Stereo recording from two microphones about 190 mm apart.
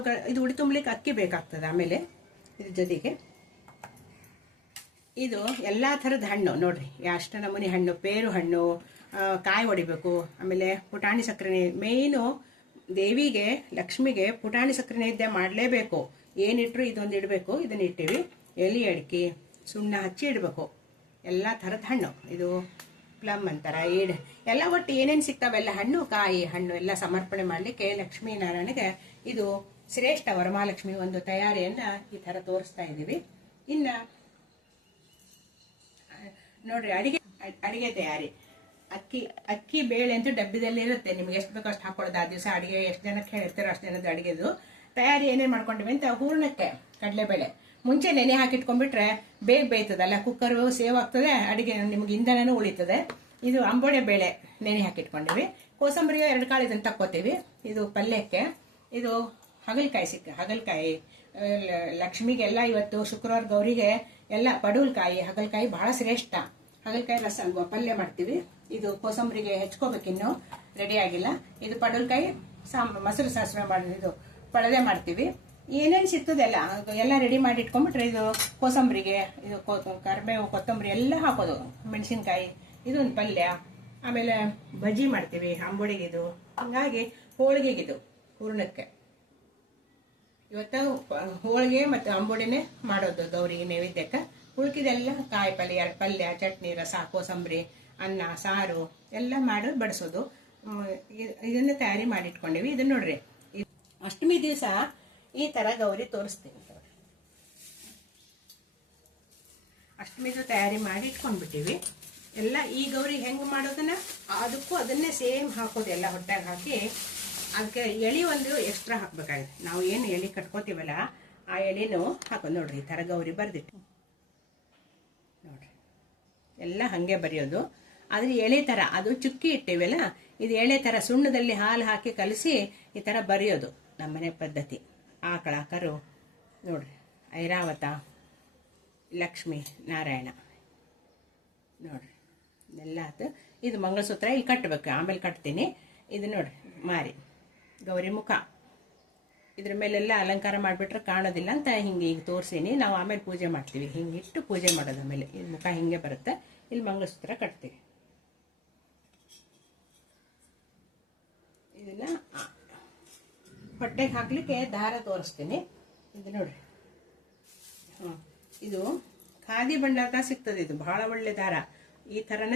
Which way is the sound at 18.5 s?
50° left (ahead or behind).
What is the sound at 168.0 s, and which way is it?
Speech, 45° left (ahead or behind).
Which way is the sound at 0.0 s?
60° left (ahead or behind).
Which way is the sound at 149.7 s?
45° left (ahead or behind).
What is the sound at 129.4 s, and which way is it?
Speech, 50° left (ahead or behind).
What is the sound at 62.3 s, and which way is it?
Speech, 65° right (ahead or behind).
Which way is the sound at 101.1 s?
60° right (ahead or behind).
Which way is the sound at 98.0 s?
60° right (ahead or behind).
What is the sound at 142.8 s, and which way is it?
Speech, 50° left (ahead or behind).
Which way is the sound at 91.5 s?
65° right (ahead or behind).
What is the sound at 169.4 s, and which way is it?
Speech, 45° left (ahead or behind).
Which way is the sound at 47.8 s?
60° right (ahead or behind).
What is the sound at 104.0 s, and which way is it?
Speech, 30° left (ahead or behind).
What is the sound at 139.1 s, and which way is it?
Speech, 50° left (ahead or behind).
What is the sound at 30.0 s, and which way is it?
Speech, 50° left (ahead or behind).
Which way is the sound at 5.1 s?
50° left (ahead or behind).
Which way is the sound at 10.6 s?
55° left (ahead or behind).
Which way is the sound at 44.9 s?
65° right (ahead or behind).